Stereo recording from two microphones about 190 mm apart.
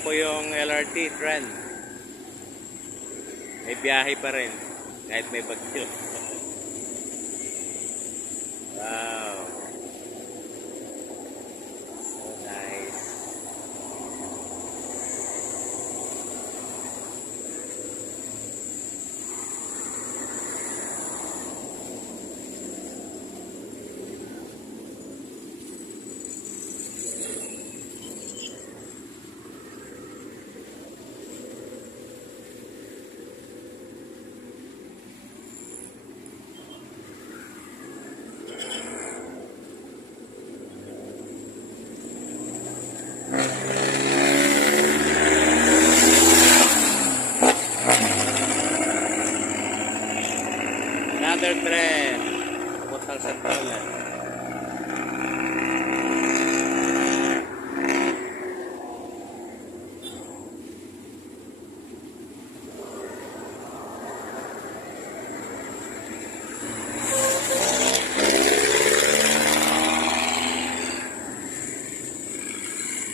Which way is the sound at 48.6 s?
Centre (ahead or behind).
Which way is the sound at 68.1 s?
40° right (ahead or behind).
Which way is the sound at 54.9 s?
30° right (ahead or behind).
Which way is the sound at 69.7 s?
65° right (ahead or behind).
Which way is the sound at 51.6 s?
Centre (ahead or behind).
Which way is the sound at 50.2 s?
40° right (ahead or behind).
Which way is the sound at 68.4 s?
65° right (ahead or behind).